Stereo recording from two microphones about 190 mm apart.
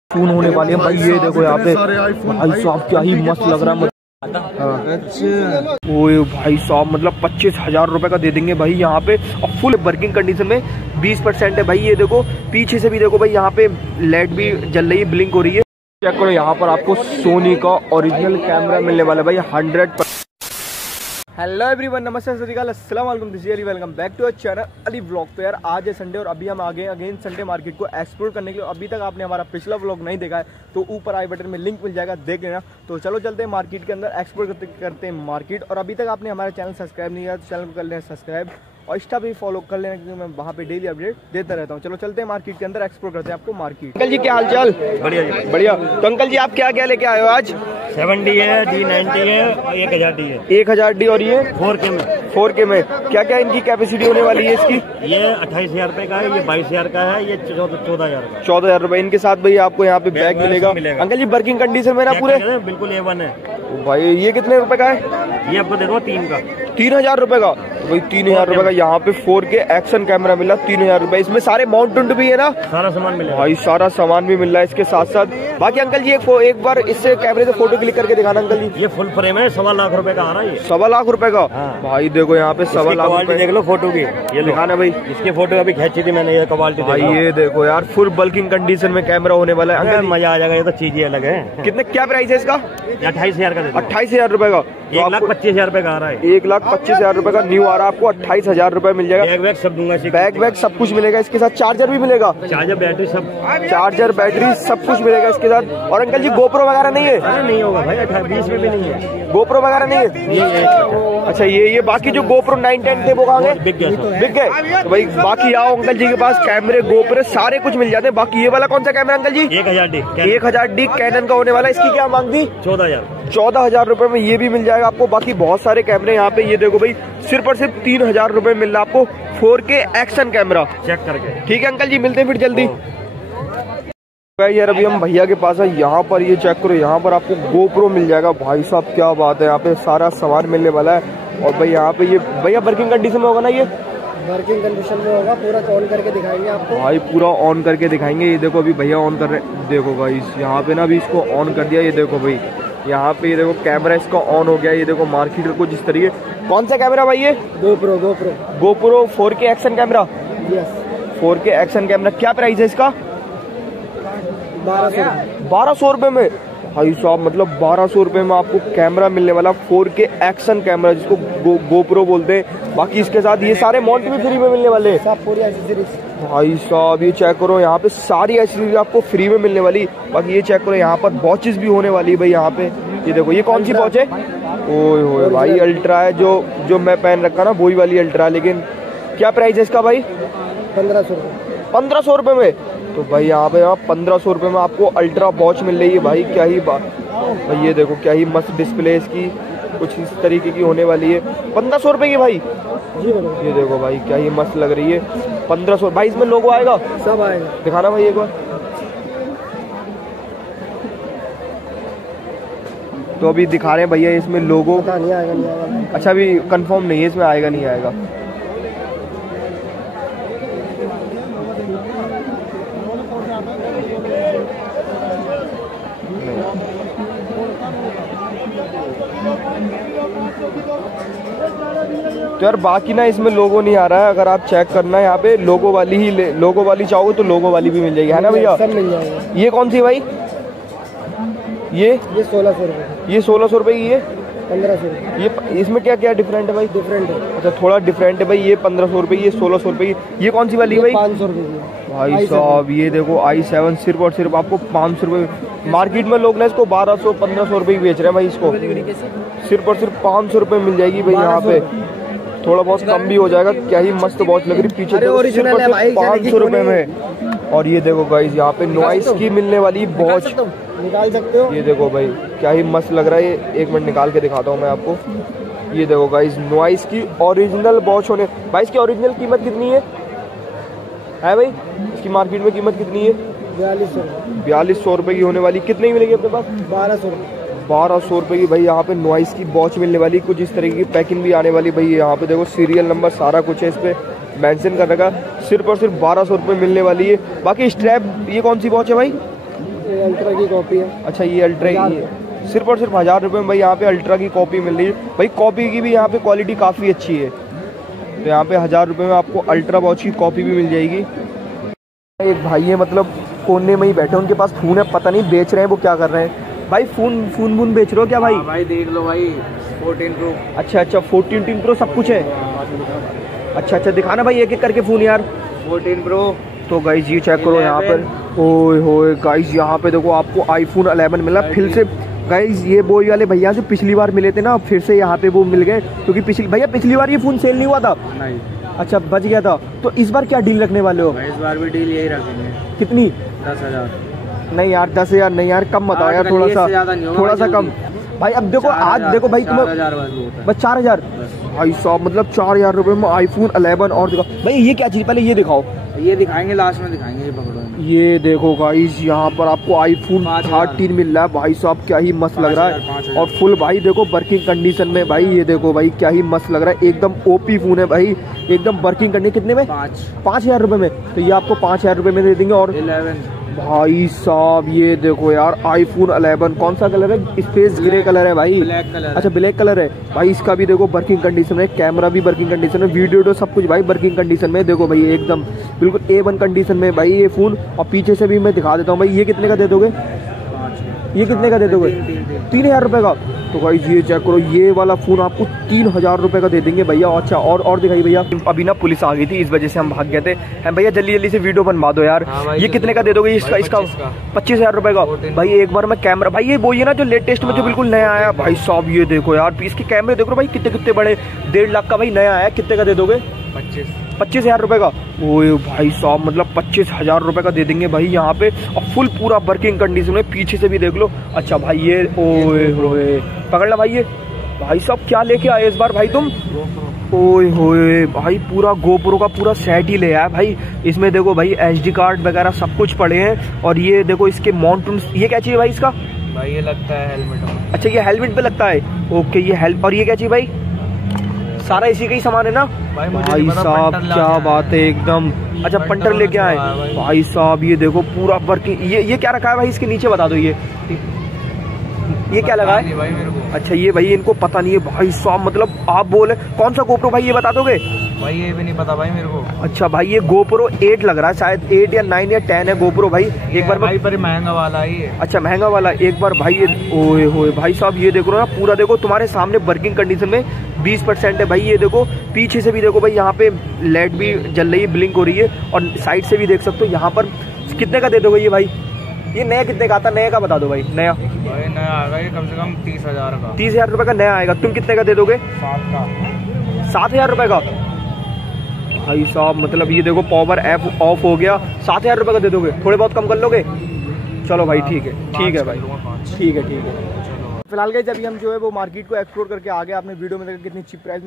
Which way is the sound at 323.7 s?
5° left (ahead or behind).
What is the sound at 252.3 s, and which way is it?
A man's voice, centre (ahead or behind).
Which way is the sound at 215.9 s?
10° left (ahead or behind).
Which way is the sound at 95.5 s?
10° left (ahead or behind).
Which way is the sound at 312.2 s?
15° left (ahead or behind).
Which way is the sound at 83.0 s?
15° right (ahead or behind).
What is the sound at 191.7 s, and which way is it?
A man's voice, centre (ahead or behind).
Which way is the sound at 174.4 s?
10° right (ahead or behind).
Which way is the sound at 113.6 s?
30° left (ahead or behind).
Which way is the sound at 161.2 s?
10° left (ahead or behind).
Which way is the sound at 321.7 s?
10° left (ahead or behind).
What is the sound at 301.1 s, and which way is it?
Speech, 5° left (ahead or behind).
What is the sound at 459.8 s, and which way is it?
Speech, 10° left (ahead or behind).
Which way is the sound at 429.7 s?
5° left (ahead or behind).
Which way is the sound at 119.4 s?
35° left (ahead or behind).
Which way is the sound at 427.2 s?
10° left (ahead or behind).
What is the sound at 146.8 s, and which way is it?
A man's voice, 5° left (ahead or behind).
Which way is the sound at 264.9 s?
20° right (ahead or behind).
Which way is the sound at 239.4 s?
Centre (ahead or behind).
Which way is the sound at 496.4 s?
20° left (ahead or behind).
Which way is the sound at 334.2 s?
15° left (ahead or behind).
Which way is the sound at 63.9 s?
20° left (ahead or behind).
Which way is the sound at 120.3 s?
15° left (ahead or behind).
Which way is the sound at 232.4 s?
5° left (ahead or behind).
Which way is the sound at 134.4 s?
5° left (ahead or behind).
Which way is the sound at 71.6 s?
20° left (ahead or behind).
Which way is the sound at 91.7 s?
20° left (ahead or behind).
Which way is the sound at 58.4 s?
10° left (ahead or behind).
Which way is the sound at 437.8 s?
10° left (ahead or behind).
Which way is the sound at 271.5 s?
5° left (ahead or behind).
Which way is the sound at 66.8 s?
20° left (ahead or behind).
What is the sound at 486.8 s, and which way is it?
Speech, 10° left (ahead or behind).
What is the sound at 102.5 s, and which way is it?
A man's voice, 25° left (ahead or behind).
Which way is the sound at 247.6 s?
5° left (ahead or behind).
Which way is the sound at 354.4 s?
35° left (ahead or behind).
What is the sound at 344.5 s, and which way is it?
Speech, 20° left (ahead or behind).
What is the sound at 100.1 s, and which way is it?
A man's voice, 15° left (ahead or behind).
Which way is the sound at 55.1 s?
30° left (ahead or behind).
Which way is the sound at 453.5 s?
10° left (ahead or behind).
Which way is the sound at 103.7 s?
15° left (ahead or behind).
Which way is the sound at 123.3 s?
15° left (ahead or behind).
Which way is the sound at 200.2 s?
5° left (ahead or behind).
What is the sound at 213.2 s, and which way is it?
A man's voice, 5° left (ahead or behind).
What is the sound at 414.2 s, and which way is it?
Speech, 10° left (ahead or behind).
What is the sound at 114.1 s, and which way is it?
A man's voice, 15° left (ahead or behind).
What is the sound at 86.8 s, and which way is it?
A man's voice, 15° left (ahead or behind).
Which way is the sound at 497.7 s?
15° left (ahead or behind).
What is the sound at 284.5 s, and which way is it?
A man's voice, centre (ahead or behind).